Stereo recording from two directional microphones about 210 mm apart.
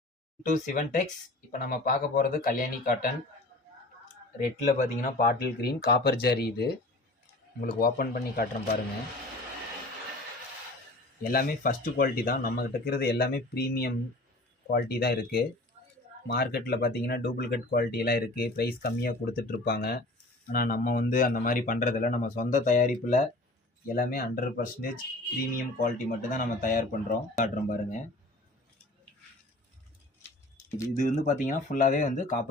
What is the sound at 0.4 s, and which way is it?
Speech, 40° left (ahead or behind).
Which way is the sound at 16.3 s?
50° left (ahead or behind).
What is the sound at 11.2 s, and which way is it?
Speech, 45° left (ahead or behind).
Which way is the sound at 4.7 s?
40° left (ahead or behind).